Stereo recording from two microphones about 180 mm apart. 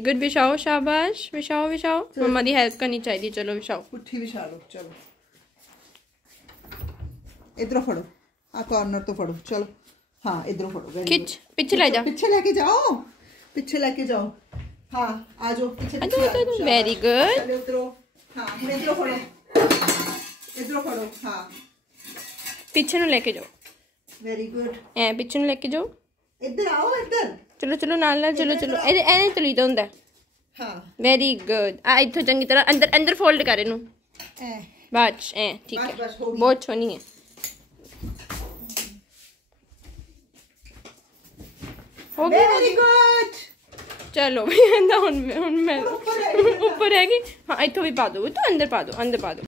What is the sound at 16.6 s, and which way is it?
A woman's voice, centre (ahead or behind).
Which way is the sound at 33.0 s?
10° right (ahead or behind).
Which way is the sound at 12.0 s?
40° left (ahead or behind).